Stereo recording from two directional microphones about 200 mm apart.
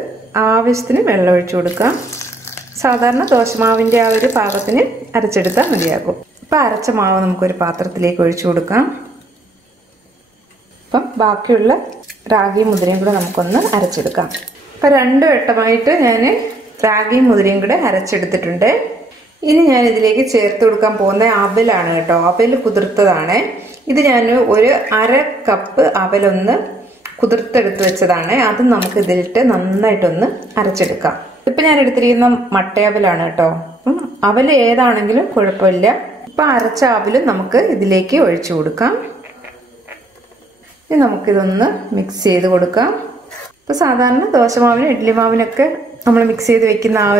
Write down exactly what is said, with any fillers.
ആവശ്യത്തിന് വെള്ളം ഒഴിച്ചു കൊടുക്കാം. സാധാരണ ദോശമാവിൻ്റെ ആ ഒരു പാകത്തിന് അരച്ചെടുത്താൽ മതിയാകും. ഇപ്പം അരച്ച മാവ് നമുക്കൊരു പാത്രത്തിലേക്ക് ഒഴിച്ചു കൊടുക്കാം. അപ്പം ബാക്കിയുള്ള റാഗിയും മുതിരയും കൂടെ നമുക്കൊന്ന് അരച്ചെടുക്കാം. അപ്പം രണ്ട് വട്ടമായിട്ട് ഞാൻ റാഗിയും മുതിരയും കൂടെ അരച്ചെടുത്തിട്ടുണ്ട്. ഇനി ഞാൻ ഇതിലേക്ക് ചേർത്ത് കൊടുക്കാൻ പോകുന്ന അവലാണ് കേട്ടോ. അവൽ കുതിർത്തതാണ്. ഇത് ഞാൻ ഒരു അര കപ്പ് അവലൊന്ന് കുതിർത്തെടുത്ത് വെച്ചതാണ്. അത് നമുക്ക് ഇതിലിട്ട് നന്നായിട്ടൊന്ന് അരച്ചെടുക്കാം. ഇപ്പം ഞാൻ എടുത്തിരിക്കുന്ന മട്ടയവലാണ് കേട്ടോ. അപ്പം അവൽ ഏതാണെങ്കിലും കുഴപ്പമില്ല. ഇപ്പം അരച്ച അവലും നമുക്ക് ഇതിലേക്ക് ഒഴിച്ചു കൊടുക്കാം. ഇനി നമുക്കിതൊന്ന് മിക്സ് ചെയ്ത് കൊടുക്കാം. ഇപ്പം സാധാരണ ദോശമാവിനും ഇഡ്ഡലി മാവിനൊക്കെ നമ്മൾ മിക്സ് ചെയ്ത് വെക്കുന്ന ആ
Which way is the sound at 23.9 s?
15° right (ahead or behind).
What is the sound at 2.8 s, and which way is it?
A woman's voice, 15° right (ahead or behind).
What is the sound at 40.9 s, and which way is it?
A woman's voice, 15° right (ahead or behind).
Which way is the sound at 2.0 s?
15° left (ahead or behind).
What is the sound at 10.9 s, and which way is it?
A woman's voice, 20° right (ahead or behind).